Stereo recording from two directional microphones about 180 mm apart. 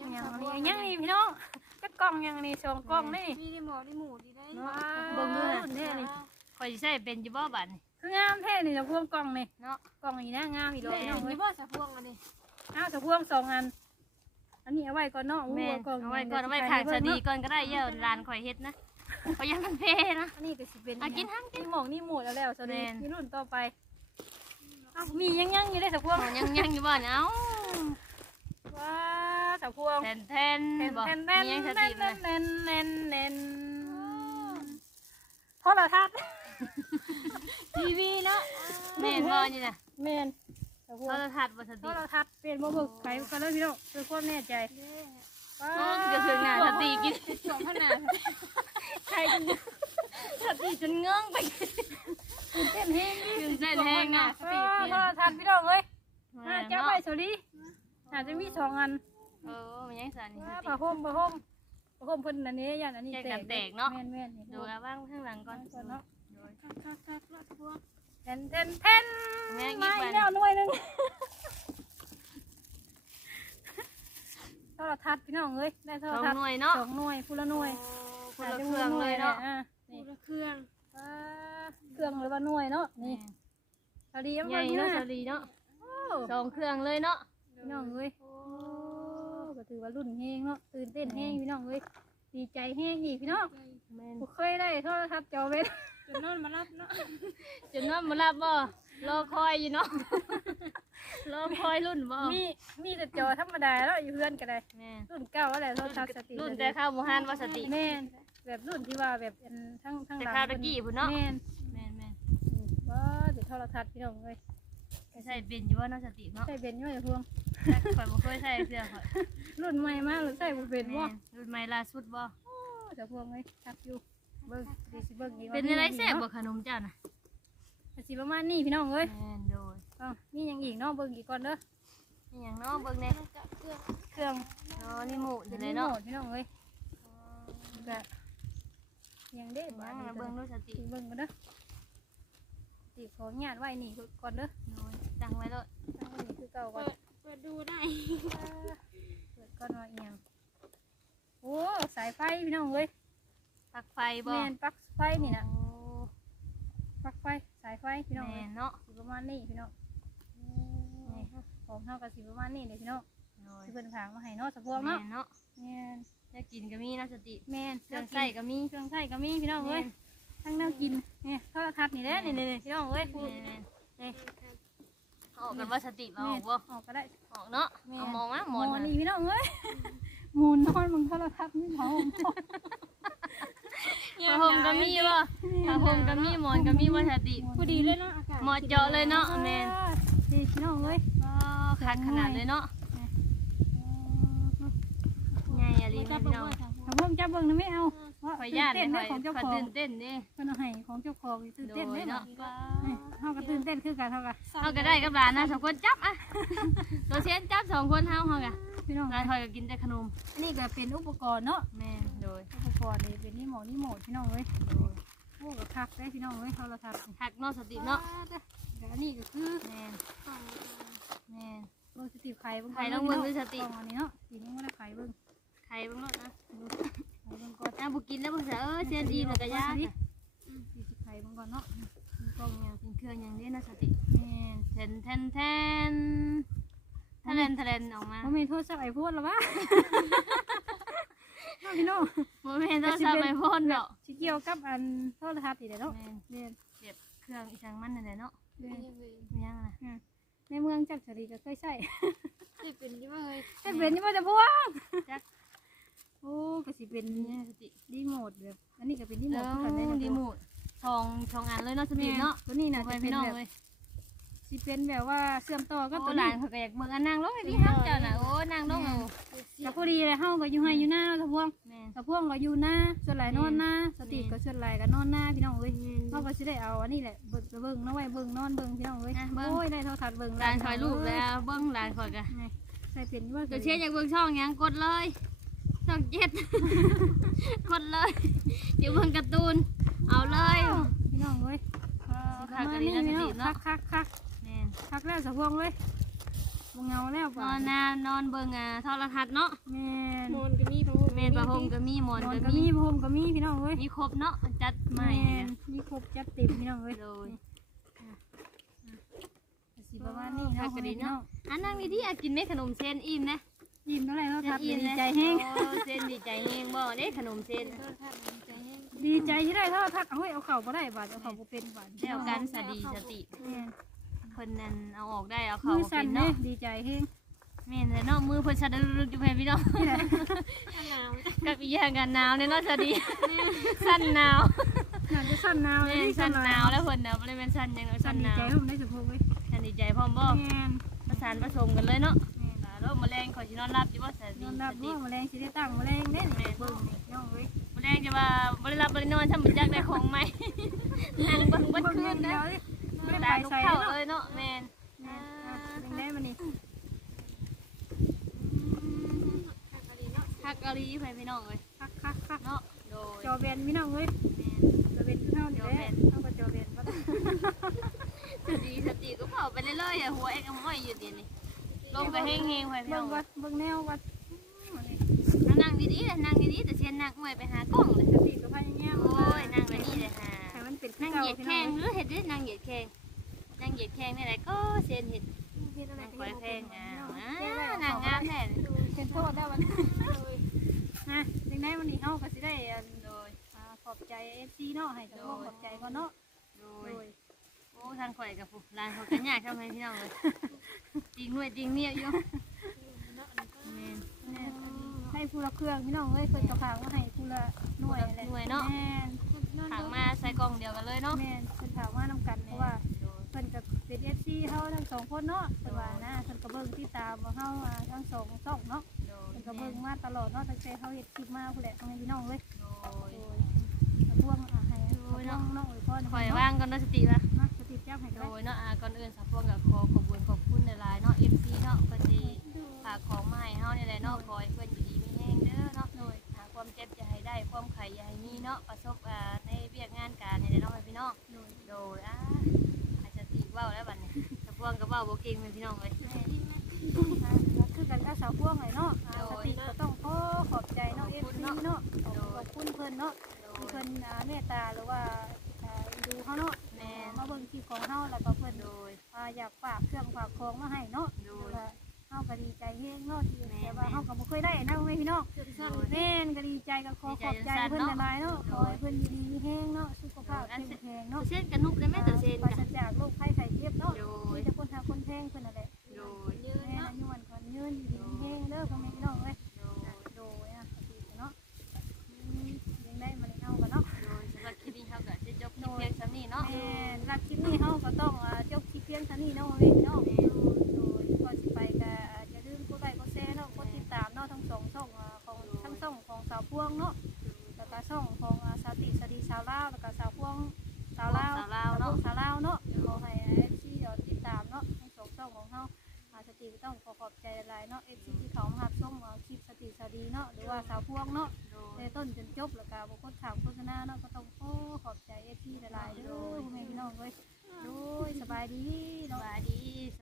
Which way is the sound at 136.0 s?
10° right (ahead or behind).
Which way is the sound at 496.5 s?
15° right (ahead or behind).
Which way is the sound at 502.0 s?
10° right (ahead or behind).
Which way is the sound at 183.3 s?
15° right (ahead or behind).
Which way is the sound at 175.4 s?
Centre (ahead or behind).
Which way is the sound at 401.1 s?
Centre (ahead or behind).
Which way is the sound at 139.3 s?
15° right (ahead or behind).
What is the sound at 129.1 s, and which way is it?
Speech, centre (ahead or behind).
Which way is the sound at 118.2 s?
Centre (ahead or behind).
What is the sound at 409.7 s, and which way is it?
Speech, centre (ahead or behind).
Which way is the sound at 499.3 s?
15° right (ahead or behind).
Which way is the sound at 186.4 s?
Centre (ahead or behind).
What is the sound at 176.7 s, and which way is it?
Speech, 15° right (ahead or behind).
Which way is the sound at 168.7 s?
10° right (ahead or behind).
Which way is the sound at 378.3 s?
10° right (ahead or behind).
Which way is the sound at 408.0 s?
Centre (ahead or behind).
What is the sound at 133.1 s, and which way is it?
Speech, 20° right (ahead or behind).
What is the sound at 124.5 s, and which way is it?
Speech, 10° right (ahead or behind).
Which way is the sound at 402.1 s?
10° right (ahead or behind).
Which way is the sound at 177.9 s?
15° right (ahead or behind).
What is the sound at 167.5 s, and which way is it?
Speech, 10° right (ahead or behind).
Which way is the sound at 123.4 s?
25° right (ahead or behind).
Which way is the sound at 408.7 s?
10° right (ahead or behind).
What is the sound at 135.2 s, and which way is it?
Speech, 5° left (ahead or behind).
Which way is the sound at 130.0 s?
10° right (ahead or behind).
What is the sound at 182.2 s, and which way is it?
Speech, centre (ahead or behind).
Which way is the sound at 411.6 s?
15° right (ahead or behind).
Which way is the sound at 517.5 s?
15° right (ahead or behind).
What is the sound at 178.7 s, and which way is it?
Speech, 15° right (ahead or behind).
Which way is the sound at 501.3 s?
Centre (ahead or behind).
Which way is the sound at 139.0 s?
30° right (ahead or behind).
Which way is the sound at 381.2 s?
Centre (ahead or behind).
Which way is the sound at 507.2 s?
15° right (ahead or behind).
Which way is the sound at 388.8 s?
20° right (ahead or behind).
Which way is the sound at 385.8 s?
10° right (ahead or behind).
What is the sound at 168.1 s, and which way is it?
Speech, 5° left (ahead or behind).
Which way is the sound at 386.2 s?
Centre (ahead or behind).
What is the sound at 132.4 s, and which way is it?
Speech, 5° left (ahead or behind).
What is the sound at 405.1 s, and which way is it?
Speech, 15° right (ahead or behind).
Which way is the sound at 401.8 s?
Centre (ahead or behind).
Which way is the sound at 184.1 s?
25° right (ahead or behind).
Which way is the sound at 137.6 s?
25° right (ahead or behind).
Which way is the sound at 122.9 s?
15° right (ahead or behind).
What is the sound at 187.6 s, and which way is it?
Speech, 25° right (ahead or behind).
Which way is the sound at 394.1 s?
10° right (ahead or behind).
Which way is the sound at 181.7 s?
25° right (ahead or behind).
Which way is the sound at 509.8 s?
15° right (ahead or behind).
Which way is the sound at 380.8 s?
10° right (ahead or behind).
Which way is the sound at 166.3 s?
Centre (ahead or behind).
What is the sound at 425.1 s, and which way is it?
Speech, centre (ahead or behind).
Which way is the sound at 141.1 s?
10° right (ahead or behind).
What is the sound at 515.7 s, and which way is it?
Snake, 10° right (ahead or behind).